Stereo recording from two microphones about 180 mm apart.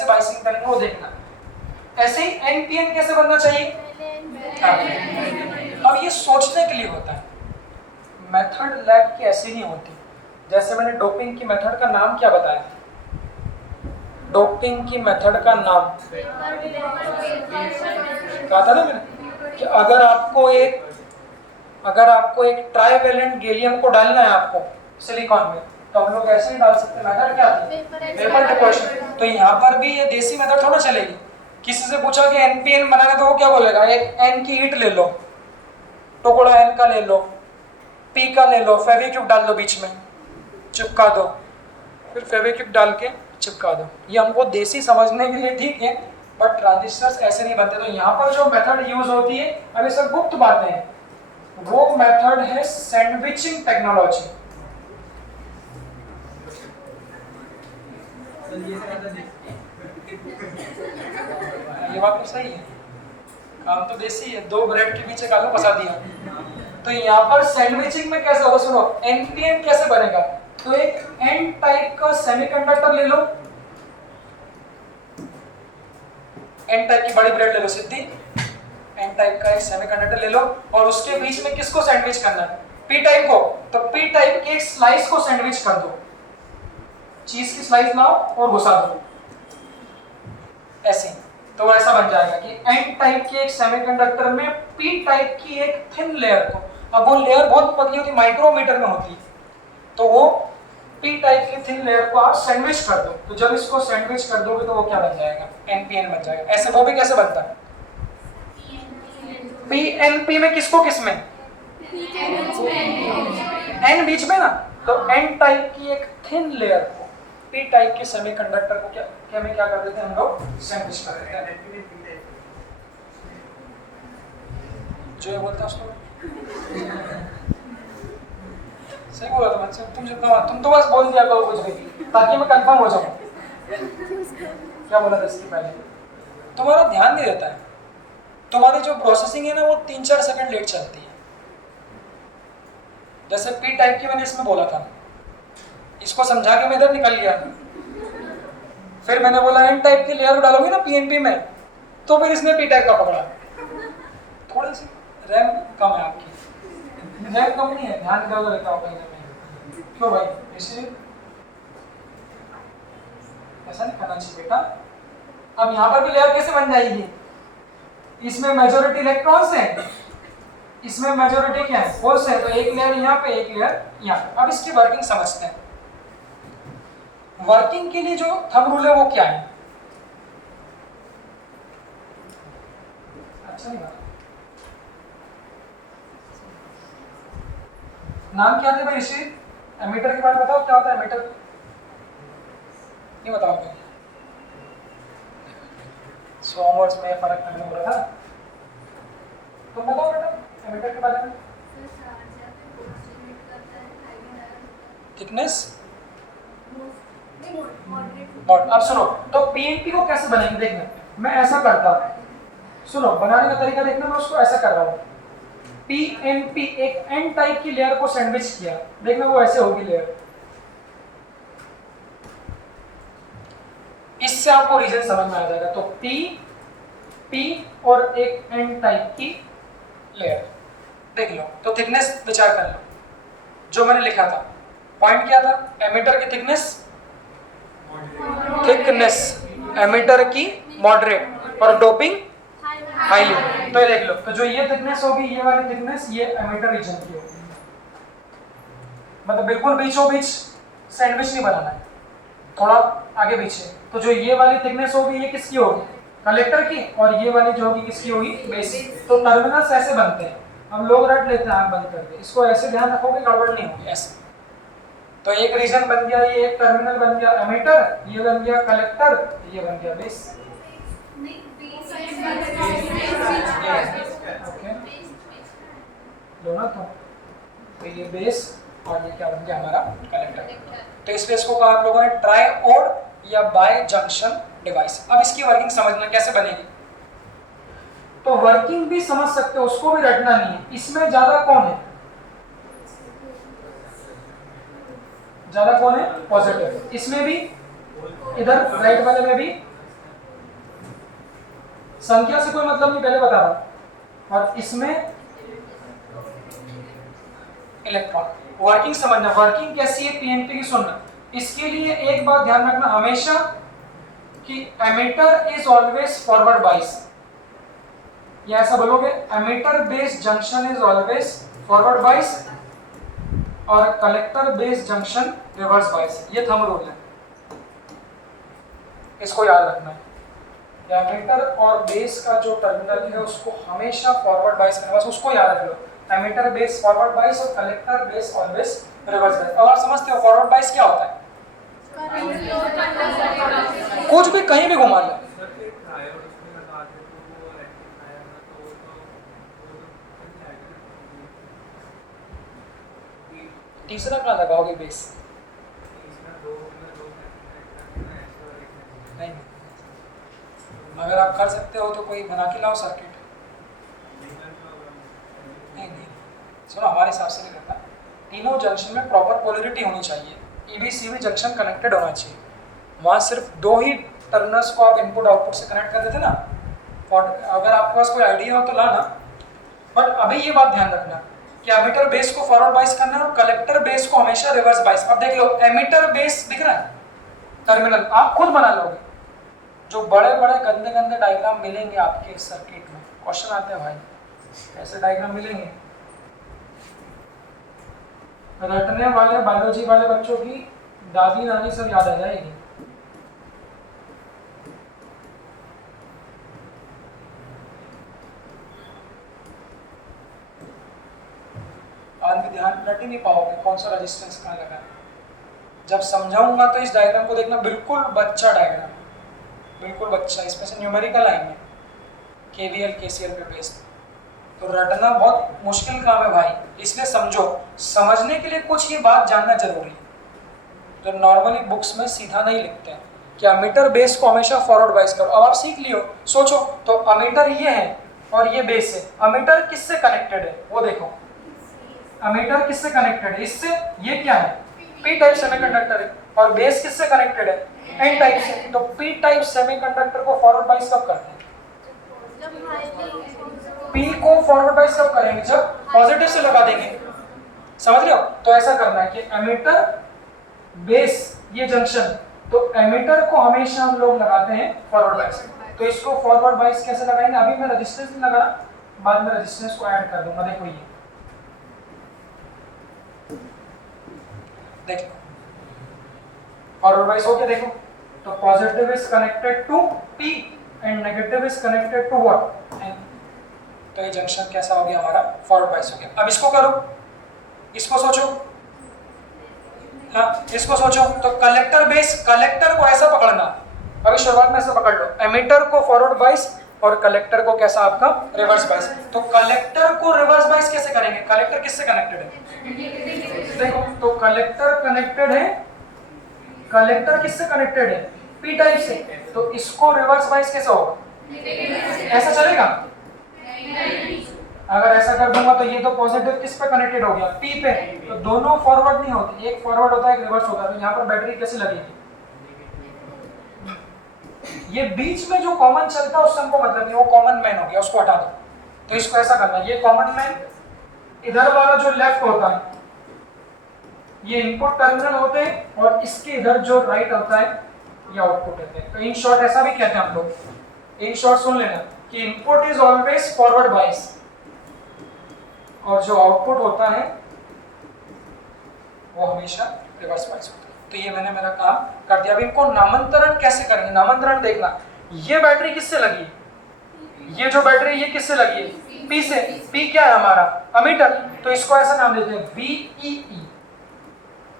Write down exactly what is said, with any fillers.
Spicing करनी वो देखना। ऐसे ही एन पी एन कैसे बनना चाहिए? अब ये सोचने के लिए होता है, मेथड लैब की ऐसी नहीं होती। जैसे मैंने डोपिंग की मेथड का नाम क्या बताया? डोपिंग की मेथड का नाम कहा था ना मैंने कि अगर आपको एक अगर आपको एक ट्राइवेलेंट गैलियम को डालना है आपको सिलिकॉन में, तो हम लोग ऐसे ही डाल सकते हैं। मेथड क्या थी? Paper deposition. तो यहाँ पर भी ये देसी मेथड थोड़ा चलेगी। किसी से पूछा कि एन पी एन बनाना, तो वो क्या बोलेगा? एक एन की ईंट ले लो, टुकड़ा एन का ले लो, पी का ले लो, फेविक्विक डाल दो, बीच में चिपका दो, फिर फेविक्विक डाल के चिपका दो। ये हमको देसी समझने के लिए ठीक है, बट ट्रांजिस्टर्स ऐसे नहीं बनते। तो यहाँ पर जो मेथड यूज होती है, अब ये सब गुप्त बातें हैं, वो मेथड है सैंडविचिंग टेक्नोलॉजी। ये बात तो सही है, काम तो देसी है। दो ब्रेड के पीछे आलू फंसा दिया। तो यहाँ पर सैंडविचिंग में कैसे होगा? सुनो, एन पी एन कैसे बनेगा? तो एक एन टाइप का सेमीकंडक्टर ले लो, एन टाइप की बड़ी ब्रेड ले लो, सिद्धि एन टाइप का एक सेमीकंडक्टर ले लो, और उसके बीच में किसको सैंडविच करना है? पी टाइप को। तो पी टाइप की एक स्लाइस को सैंडविच कर दो, चीज की स्लाइस लाओ और घुसा दो ऐसे, तो ऐसा बन जाएगा कि एन टाइप की एक सेमीकंडक्टर में पी टाइप की एक थिन लेयर को, अब वो लेयर बहुत पतली होती, माइक्रोमीटर में होती, तो वो पी टाइप की थिन लेयर को आप सैंडविच कर दो। तो जब इसको सैंडविच कर दोगे तो वो क्या बन जाएगा? एन पी एन बन जाएगा। ऐसे वो भी कैसे बनता है? पी एन पी में किसको किस में? एन बीच में ना, तो एन टाइप की एक थिन लेयर को पी टाइप के सेमीकंडक्टर को क्या क्या में क्या कर देते हैं हम लोग? सैंडविच कर देते हैं। जो ये बोलता है उसको सही बोला था मैं, तुम जितना तुम तो बस बोल दिया करो कुछ भी, ताकि मैं कंफर्म हो जाऊं क्या बोला था इसके पहले। तुम्हारा ध्यान नहीं रहता है, तुम्हारी जो प्रोसेसिंग है ना वो तीन चार सेकंड लेट चलती है। जैसे पी टाइप की मैंने इसमें बोला था, इसको समझा के मैं इधर निकल गया, फिर मैंने बोला एन टाइप की लेयर डालोगे ना पीएनपी में, तो फिर इसने पी टाइप का पकड़ा। थोड़ी सी रैम कम है आपकी, रैम कम नहीं है, ध्यान इधर रहता होगा इधर में। क्यों भाई? इसलिए ऐसा नहीं करना चाहिए बेटा। अब यहाँ पर भी लेयर कैसे बन जाएगी? इसमें मेजॉरिटी इलेक्ट्रॉन्स हैं, इसमें मेजॉरिटी क्या है? होल्स है। तो एक लेयर यहाँ पे, एक लेयर यहाँ। अब इसकी वर्किंग समझते हैं। वर्किंग के लिए जो थंब रूल है वो क्या है? अच्छा नहीं बात। नाम क्या थे भाई ऋषि? एमीटर के बारे में बताओ, क्या होता है एमीटर? ये बताओ क्या? सोमवर्स में फर्क करने हो रहा था, तुम बताओ बेटा एमीटर के बारे में। Thickness mod. अब सुनो, तो पीएनपी को कैसे बनाएंगे देखना। मैं ऐसा करता हूँ, सुनो बनाने का तरीका देखना। मैं उसको ऐसा कर रहा हूँ, पीएनपी एक एन टाइप की लेयर को सैंडविच किया, देखना वो ऐसे होगी लेयर। इससे आपको रीजन समझ में आ जाएगा। तो पी पी और एक एन टाइप की लेयर देख लो। तो थिकनेस विचार कर लो, जो मैंने लिखा था पॉइंट क्या था? एमीटर की थिकनेस, थिकनेस एमीटर की मॉडरेट और डोपिंग हाईली। तो ये देख लो, तो जो ये थिकनेस होगी, ये वाली थिकनेस, ये एमीटर रीजन की होगी। मतलब बिल्कुल बीचों बीच सैंडविच नहीं बनाना है, थोड़ा आगे पीछे। तो जो ये वाली थिकनेस होगी, ये किसकी होगी? कलेक्टर की। और ये वाली जो होगी किसकी होगी? बेस। तो टर्मिनल्स ऐसे बनते हैं, हम लोग रट लेते हैं आंख बंद करके। इसको ऐसे ध्यान रखोगे गड़बड़ नहीं होगी ऐसे। तो एक रीजन बन गया, ये एक टर्मिनल बन गया एमीटर, ये बन गया कलेक्टर, ये बन गया बेस। ओके लो ना, तो ये बेस और ये क्या बन गया हमारा? कलेक्टर। तो इसलिए इसको कहा आप लोगों ने ट्राइओड या बाई जंक्शन डिवाइस। अब इसकी वर्किंग समझना कैसे बनेगी। तो वर्किंग भी समझ सकते हो, उसको भी रटना नहीं है। इसमें ज्यादा कौन है, ज्यादा कौन है, पॉजिटिव। इसमें भी, इधर राइट वाले में भी। संख्या से कोई मतलब नहीं, पहले बता रहा। और इसमें इलेक्ट्रॉन। वर्किंग समझना, वर्किंग कैसी है पीएनपी की सुनना। इसके लिए एक बात ध्यान रखना हमेशा कि एमिटर इज ऑलवेज फॉरवर्ड बाइस। या ऐसा बोलोगे, emitter based junction is always forward बाइस और collector based junction reverse bias. ये थंब रूल है, इसको याद रखना है। एमिटर और बेस का जो टर्मिनल है उसको हमेशा फॉरवर्ड बाइस करना, बस उसको याद रख लो। एमिटर बेस फॉरवर्ड बाइस और collector base always reverse bias. अब आप समझते हो फॉरवर्ड बाइस क्या होता है? कुछ भी कहीं भी घुमा लो। तीसरा कहाँ लगाओगे बेस? नहीं, अगर आप कर सकते हो तो कोई बना के लाओ सर्किट। नहीं नहीं चलो हमारे हिसाब से नहीं करना। तीनों जंक्शन में प्रॉपर पोलरिटी होनी चाहिए, ईबी सीबी जंक्शन कनेक्टेड होना चाहिए। वहाँ सिर्फ दो ही टर्मिनल्स को आप इनपुट आउटपुट से कनेक्ट कर देते ना। और अगर आपके पास कोई आइडिया हो तो लाना। बट अभी ये बात ध्यान रखना कि एमिटर बेस को फॉरवर्ड बाइस करना है और कलेक्टर बेस को हमेशा रिवर्स बाइस। अब देख लो, एमिटर बेस दिख रहा है टर्मिनल, आप खुद बना लोगे। जो बड़े बड़े गंदे गंदे डायग्राम मिलेंगे आपके सर्किट में, क्वेश्चन आते हैं भाई ऐसे डायग्राम मिलेंगे, रटने वाले बायोलॉजी वाले बच्चों की दादी नानी सब याद आ जाएगी। आज भी ध्यान रट ही नहीं पाओगे कौन सा रेजिस्टेंस कहाँ लगा। जब समझाऊंगा तो इस डायग्राम को देखना, बिल्कुल बच्चा डायग्राम, बिल्कुल बच्चा। इसमें से न्यूमेरिकल आएंगे, केवीएल केसीएल पे बेस्ड। तो रटना बहुत मुश्किल काम है भाई, इसलिए समझो। समझने के लिए कुछ ये बात जानना जरूरी है जो तो नॉर्मली बुक्स में सीधा नहीं लिखते हैं कि एमीटर बेस को हमेशा फॉरवर्ड बाइस करो। अब आप सीख लियो, सोचो तो एमीटर ये है और ये बेस है। एमीटर किससे कनेक्टेड है वो देखो, एमीटर किससे कनेक्टेड है? इससे। ये क्या है? पी टाइप सेमीकंडक्टर है। और बेस किससे कनेक्टेड है? एन टाइप से। तो पी टाइप सेमीकंडक्टर को फॉरवर्ड बाइस कब करते हैं? पी को फॉरवर्ड बाइस कब करेंगे? जब पॉजिटिव से लगा देंगे। समझ रहे हो? तो ऐसा करना है कि एमीटर बेस ये जंक्शन, तो एमीटर को हमेशा हम लोग लगाते हैं फॉरवर्ड बाइस। तो इसको फॉरवर्ड बाइस कैसे लगाएंगे? अभी मैं रेजिस्टेंस नहीं लगा रहा, बाद में रेजिस्टेंस को ऐड कर दूंगा। देखो ये देखो फॉरवर्ड बाइस हो गया। देखो तो positive is connected to P and negative is connected to what? N. तो ये जंक्शन कैसा हो गया? हमारा फॉरवर्ड बाइस हो गया। अब इसको करो, इसको सोचो, हाँ इसको सोचो। तो कलेक्टर बेस, कलेक्टर को ऐसा पकड़ना, अभी शुरुआत में ऐसा पकड़ लो, एमीटर को फॉरवर्ड बाइस और कलेक्टर को कैसा आपका? Reverse bias. तो कलेक्टर को रिवर्स बाइस कैसे करेंगे? कलेक्टर किससे कनेक्टेड है? देखो तो कलेक्टर कनेक्टेड है, कलेक्टर किससे कनेक्टेड है? पी टाइप से। तो इसको रिवर्स बाइस कैसे होगा? ऐसा चलेगा? अगर ऐसा कर दूंगा तो ये तो पॉजिटिव किस पे कनेक्टेड हो गया? पी पे। तो दोनों फॉरवर्ड नहीं होते, एक फॉरवर्ड होता है एक रिवर्स होता है। तो यहाँ पर बैटरी कैसे लगेगी? ये बीच में जो कॉमन चलता है उससे हमको मतलब नहीं, वो कॉमन मैन हो गया, उसको हटा दो। तो इसको ऐसा करना, ये कॉमन मैन, इधर वाला जो लेफ्ट होता है ये इनपुट टर्मिनल होते हैं और इसके इधर जो राइट होता है ये आउटपुट होते हैं। तो इन शॉर्ट ऐसा भी कहते हैं हम लोग, इन शॉर्ट सुन लेना कि इनपुट इज ऑलवेज फॉरवर्ड बाइस और जो आउटपुट होता है वो हमेशा रिवर्स बाइस होता है। तो ये मैंने मेरा काम कर दिया। अब इनको नामांतरण कैसे करेंगे? नामांतरण देखना, ये बैटरी किससे लगी है? ये जो बैटरी ये किससे लगी है? पी से। पी क्या है हमारा? एमीटर। तो इसको ऐसा नाम देते हैं वी ई ई।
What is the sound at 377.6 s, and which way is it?
Speech, 45° right (ahead or behind).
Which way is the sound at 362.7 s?
40° right (ahead or behind).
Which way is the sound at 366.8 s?
45° right (ahead or behind).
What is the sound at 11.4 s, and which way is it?
Speech, 40° left (ahead or behind).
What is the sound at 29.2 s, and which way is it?
A woman's voice, 45° right (ahead or behind).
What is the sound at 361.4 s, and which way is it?
A man's voice, 45° right (ahead or behind).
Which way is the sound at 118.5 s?
25° left (ahead or behind).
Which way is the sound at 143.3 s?
35° right (ahead or behind).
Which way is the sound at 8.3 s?
25° right (ahead or behind).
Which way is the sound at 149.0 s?
20° right (ahead or behind).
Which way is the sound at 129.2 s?
50° right (ahead or behind).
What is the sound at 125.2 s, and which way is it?
Speech, 50° right (ahead or behind).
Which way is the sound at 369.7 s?
40° right (ahead or behind).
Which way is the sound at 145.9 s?
40° right (ahead or behind).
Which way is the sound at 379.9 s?
40° right (ahead or behind).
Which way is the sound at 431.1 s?
40° right (ahead or behind).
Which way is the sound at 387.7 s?
30° right (ahead or behind).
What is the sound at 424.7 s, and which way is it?
A man's voice, 45° right (ahead or behind).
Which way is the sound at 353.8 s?
35° left (ahead or behind).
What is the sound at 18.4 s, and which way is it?
Speech, 40° left (ahead or behind).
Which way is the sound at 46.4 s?
45° right (ahead or behind).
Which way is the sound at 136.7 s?
40° right (ahead or behind).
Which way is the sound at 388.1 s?
10° right (ahead or behind).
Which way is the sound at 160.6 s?
30° right (ahead or behind).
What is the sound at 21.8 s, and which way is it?
Speech, 30° left (ahead or behind).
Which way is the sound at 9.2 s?
15° right (ahead or behind).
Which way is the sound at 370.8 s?
20° right (ahead or behind).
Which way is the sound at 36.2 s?
10° right (ahead or behind).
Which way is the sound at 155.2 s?
45° right (ahead or behind).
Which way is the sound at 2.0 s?
20° right (ahead or behind).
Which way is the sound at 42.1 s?
5° left (ahead or behind).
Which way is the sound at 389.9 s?
10° right (ahead or behind).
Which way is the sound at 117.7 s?
40° left (ahead or behind).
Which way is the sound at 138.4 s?
40° right (ahead or behind).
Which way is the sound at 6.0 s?
45° right (ahead or behind).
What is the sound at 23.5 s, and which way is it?
Speech, 40° left (ahead or behind).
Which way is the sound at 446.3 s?
10° right (ahead or behind).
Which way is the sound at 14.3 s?
25° left (ahead or behind).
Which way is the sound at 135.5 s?
15° right (ahead or behind).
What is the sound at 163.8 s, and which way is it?
Speech, 25° right (ahead or behind).